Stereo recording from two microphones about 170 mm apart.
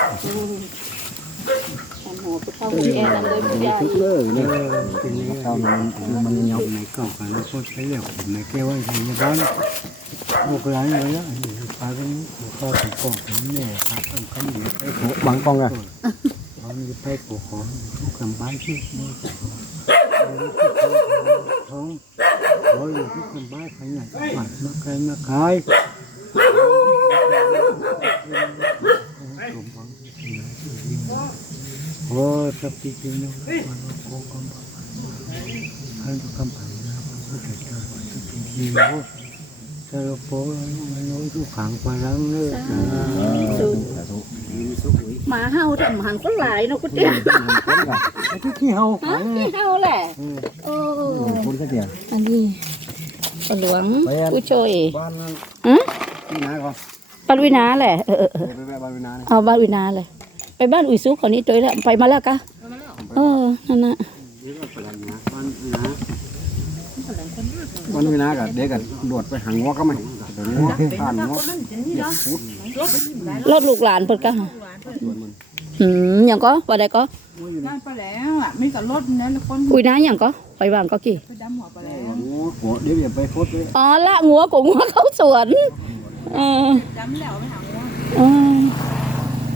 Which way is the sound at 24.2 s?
90° left.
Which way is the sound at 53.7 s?
70° right (ahead or behind).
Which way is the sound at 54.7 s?
35° right (ahead or behind).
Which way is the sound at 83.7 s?
45° right (ahead or behind).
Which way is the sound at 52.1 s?
75° right (ahead or behind).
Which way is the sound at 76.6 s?
35° right (ahead or behind).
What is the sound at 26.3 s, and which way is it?
Dog, 90° left.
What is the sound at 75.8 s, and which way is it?
A woman's voice, 20° right (ahead or behind).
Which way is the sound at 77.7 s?
20° left (ahead or behind).